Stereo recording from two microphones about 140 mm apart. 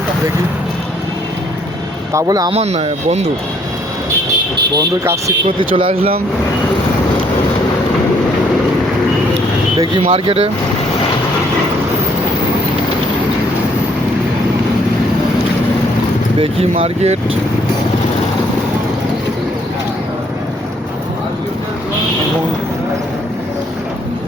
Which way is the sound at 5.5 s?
40° right (ahead or behind).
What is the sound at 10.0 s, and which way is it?
Speech, 45° right (ahead or behind).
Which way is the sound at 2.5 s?
50° right (ahead or behind).